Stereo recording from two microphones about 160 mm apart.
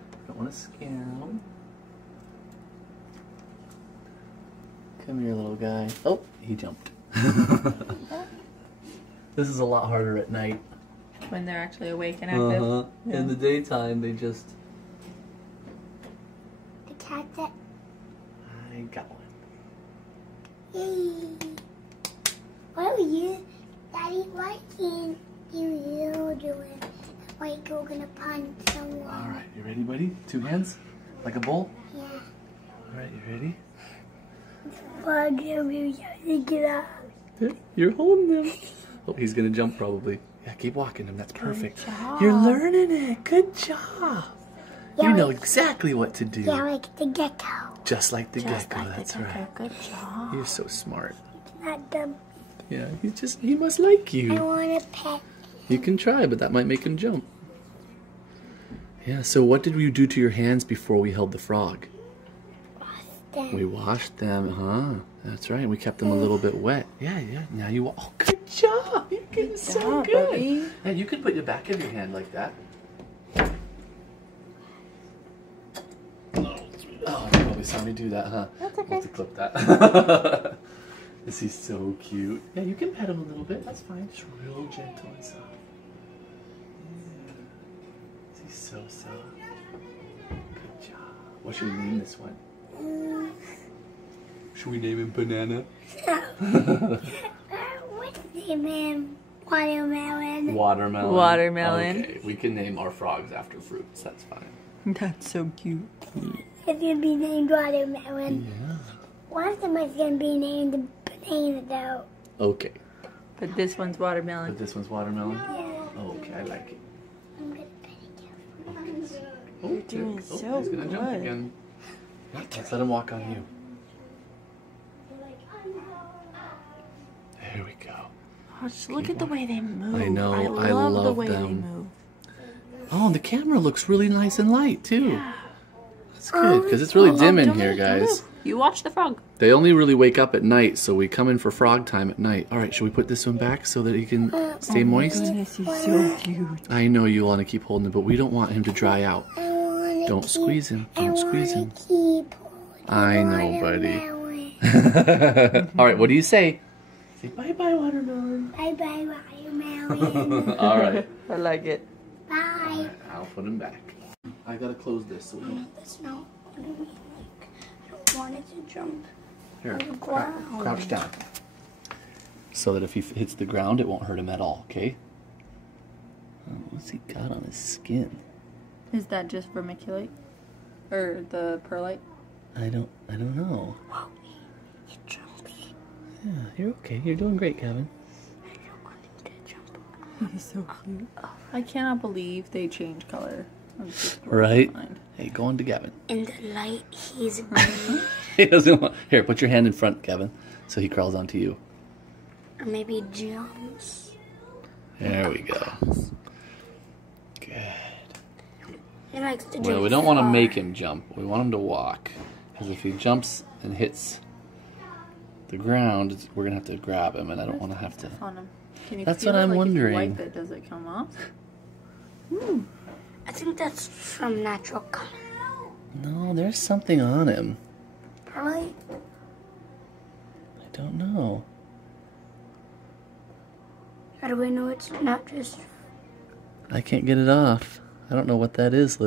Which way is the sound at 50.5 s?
75° right (ahead or behind).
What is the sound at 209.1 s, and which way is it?
Speech, centre (ahead or behind).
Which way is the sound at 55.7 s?
70° right (ahead or behind).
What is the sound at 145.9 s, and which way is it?
Speech, 10° right (ahead or behind).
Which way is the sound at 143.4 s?
90° right.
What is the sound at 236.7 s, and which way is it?
Speech, 90° right.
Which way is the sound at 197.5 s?
65° right (ahead or behind).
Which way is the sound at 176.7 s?
60° right (ahead or behind).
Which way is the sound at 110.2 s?
15° left (ahead or behind).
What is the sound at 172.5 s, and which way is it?
Speech, 50° right (ahead or behind).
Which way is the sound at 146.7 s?
90° right.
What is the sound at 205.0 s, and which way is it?
Speech, 60° right (ahead or behind).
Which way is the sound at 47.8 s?
75° right (ahead or behind).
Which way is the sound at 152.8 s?
90° right.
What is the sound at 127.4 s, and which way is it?
Music, 65° right (ahead or behind).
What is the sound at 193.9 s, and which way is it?
Speech, 55° right (ahead or behind).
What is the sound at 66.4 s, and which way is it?
Speech, 85° right.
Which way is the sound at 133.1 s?
90° right.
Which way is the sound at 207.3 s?
50° right (ahead or behind).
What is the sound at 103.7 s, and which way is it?
Speech, 40° right (ahead or behind).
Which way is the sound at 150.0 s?
80° right.